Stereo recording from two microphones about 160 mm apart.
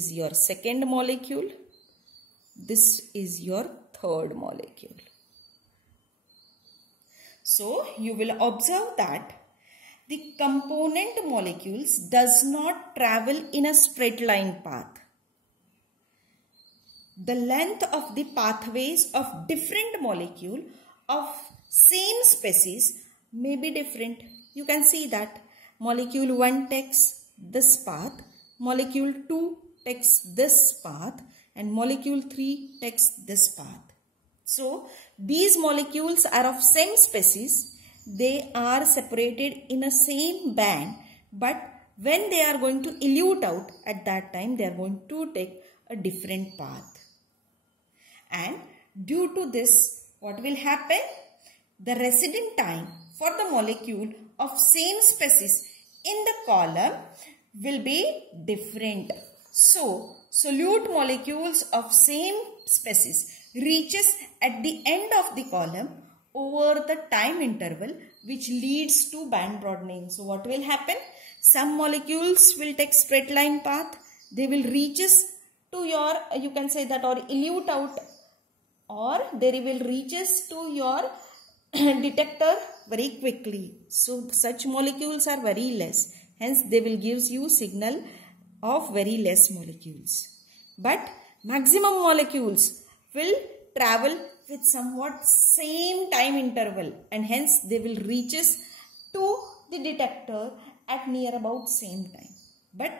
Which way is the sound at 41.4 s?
40° right (ahead or behind).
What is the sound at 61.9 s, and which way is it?
A woman's voice, 50° right (ahead or behind).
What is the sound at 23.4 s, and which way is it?
A woman's voice, 30° right (ahead or behind).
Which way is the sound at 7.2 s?
50° right (ahead or behind).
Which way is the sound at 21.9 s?
45° right (ahead or behind).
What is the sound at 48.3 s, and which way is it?
A woman's voice, 60° right (ahead or behind).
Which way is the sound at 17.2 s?
50° right (ahead or behind).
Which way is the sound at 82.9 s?
40° right (ahead or behind).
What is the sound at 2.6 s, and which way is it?
Speech, 40° right (ahead or behind).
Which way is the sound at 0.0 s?
40° right (ahead or behind).